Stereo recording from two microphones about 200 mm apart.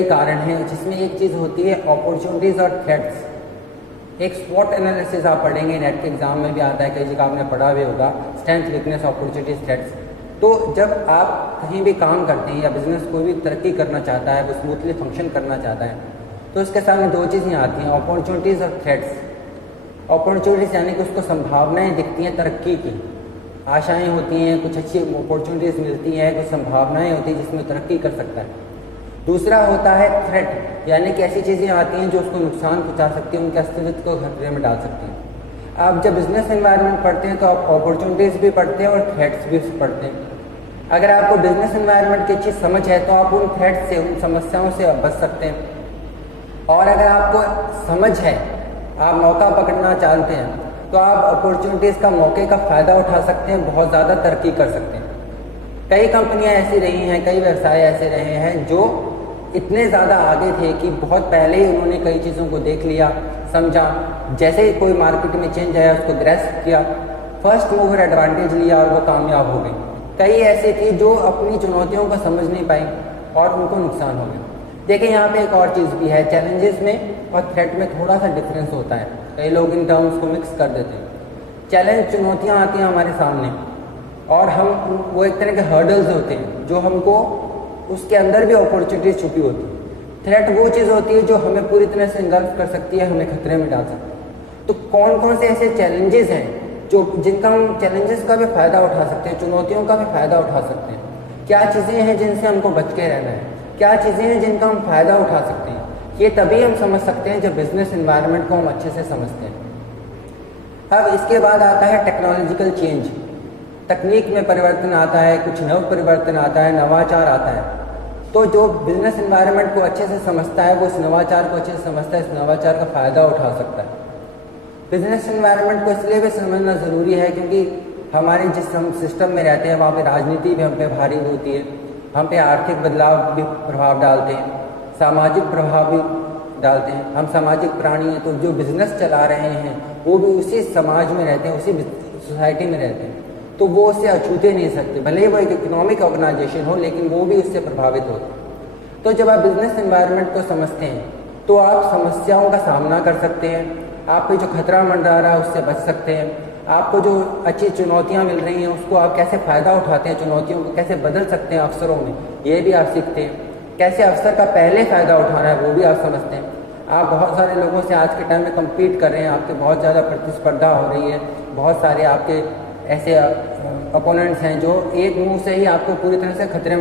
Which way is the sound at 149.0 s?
55° left (ahead or behind).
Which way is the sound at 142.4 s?
55° left (ahead or behind).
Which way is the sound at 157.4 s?
55° left (ahead or behind).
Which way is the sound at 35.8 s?
55° left (ahead or behind).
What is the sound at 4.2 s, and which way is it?
A man's voice, 55° left (ahead or behind).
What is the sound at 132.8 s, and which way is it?
A man's voice, 55° left (ahead or behind).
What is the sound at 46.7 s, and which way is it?
A man's voice, 55° left (ahead or behind).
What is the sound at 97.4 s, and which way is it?
A man's voice, 55° left (ahead or behind).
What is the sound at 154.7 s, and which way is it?
A man's voice, 55° left (ahead or behind).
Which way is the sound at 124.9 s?
55° left (ahead or behind).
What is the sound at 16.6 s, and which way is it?
A man's voice, 55° left (ahead or behind).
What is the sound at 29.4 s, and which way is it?
A woman's voice, 55° left (ahead or behind).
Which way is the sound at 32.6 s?
55° left (ahead or behind).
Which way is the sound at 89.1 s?
55° left (ahead or behind).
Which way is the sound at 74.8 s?
55° left (ahead or behind).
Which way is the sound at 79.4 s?
55° left (ahead or behind).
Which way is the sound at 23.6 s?
50° left (ahead or behind).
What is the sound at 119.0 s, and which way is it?
A man's voice, 50° left (ahead or behind).